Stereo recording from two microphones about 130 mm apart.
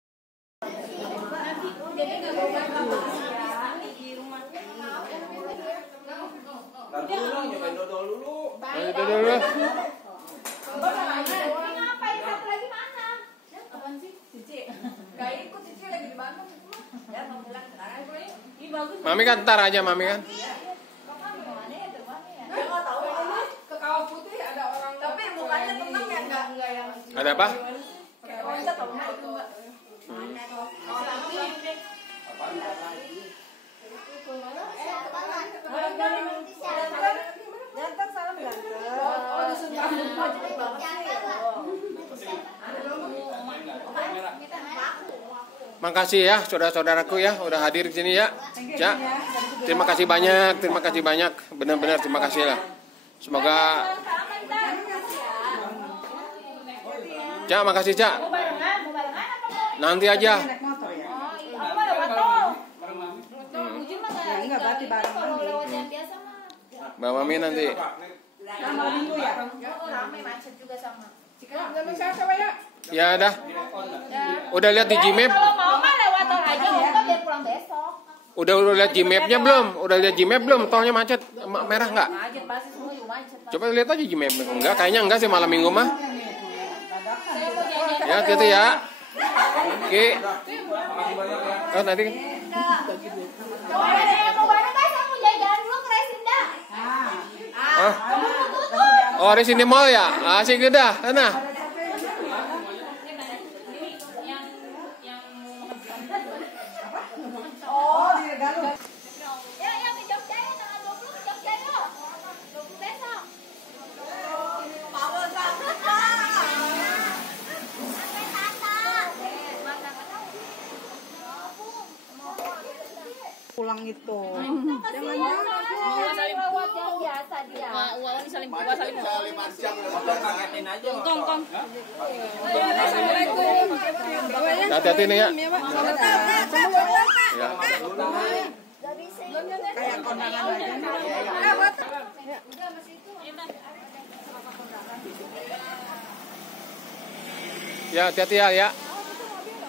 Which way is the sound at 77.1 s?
30° right (ahead or behind).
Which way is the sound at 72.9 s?
10° left (ahead or behind).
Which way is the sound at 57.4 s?
Centre (ahead or behind).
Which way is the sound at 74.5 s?
5° left (ahead or behind).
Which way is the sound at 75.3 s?
40° right (ahead or behind).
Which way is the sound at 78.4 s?
5° left (ahead or behind).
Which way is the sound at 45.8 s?
Centre (ahead or behind).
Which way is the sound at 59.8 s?
Centre (ahead or behind).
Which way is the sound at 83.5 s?
5° right (ahead or behind).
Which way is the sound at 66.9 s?
5° left (ahead or behind).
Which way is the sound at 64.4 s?
90° left.